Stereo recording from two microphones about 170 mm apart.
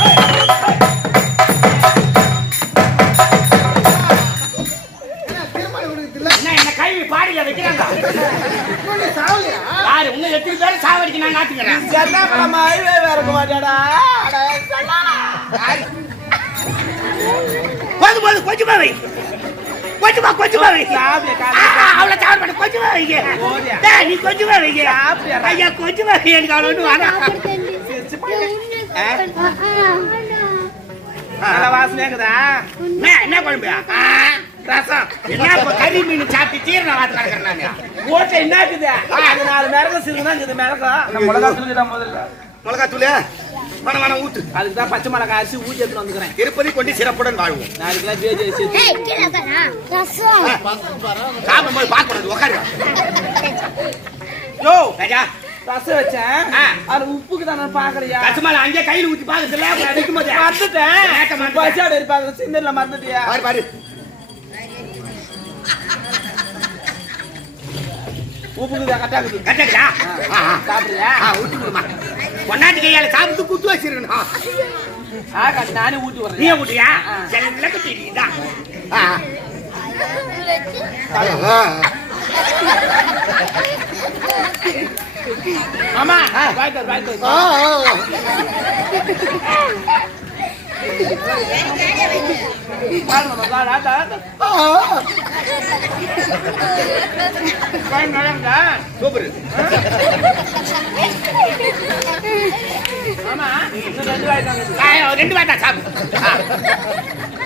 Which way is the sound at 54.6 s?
15° right (ahead or behind).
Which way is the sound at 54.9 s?
Centre (ahead or behind).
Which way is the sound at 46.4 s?
5° right (ahead or behind).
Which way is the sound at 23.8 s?
Centre (ahead or behind).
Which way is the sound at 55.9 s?
10° right (ahead or behind).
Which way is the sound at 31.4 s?
5° right (ahead or behind).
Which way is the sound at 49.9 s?
35° right (ahead or behind).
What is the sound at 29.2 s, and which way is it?
A child's voice, 50° right (ahead or behind).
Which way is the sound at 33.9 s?
10° right (ahead or behind).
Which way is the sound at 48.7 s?
70° left (ahead or behind).